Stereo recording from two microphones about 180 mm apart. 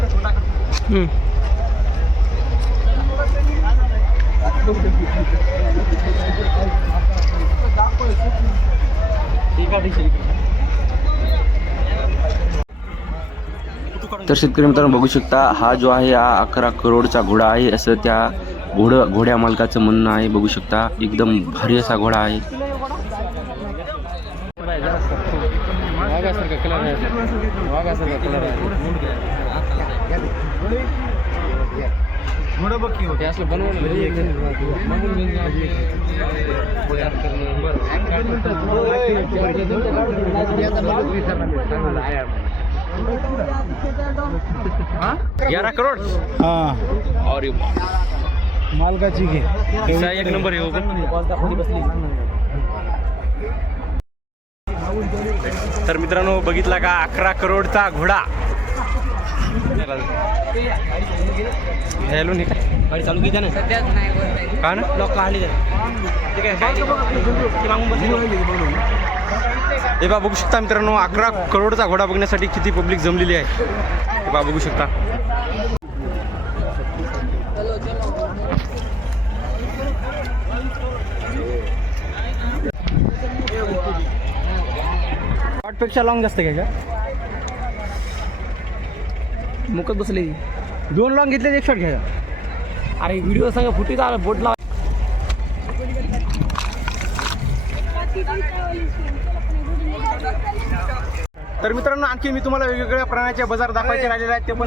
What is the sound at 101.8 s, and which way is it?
A man's voice, 5° left (ahead or behind).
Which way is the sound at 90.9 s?
55° right (ahead or behind).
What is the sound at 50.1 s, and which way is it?
Speech, 5° right (ahead or behind).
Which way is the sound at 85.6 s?
20° right (ahead or behind).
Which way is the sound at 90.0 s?
5° left (ahead or behind).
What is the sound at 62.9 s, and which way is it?
Speech, 40° left (ahead or behind).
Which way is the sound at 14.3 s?
20° left (ahead or behind).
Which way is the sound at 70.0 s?
Centre (ahead or behind).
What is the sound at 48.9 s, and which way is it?
Speech, 60° right (ahead or behind).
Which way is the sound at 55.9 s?
5° right (ahead or behind).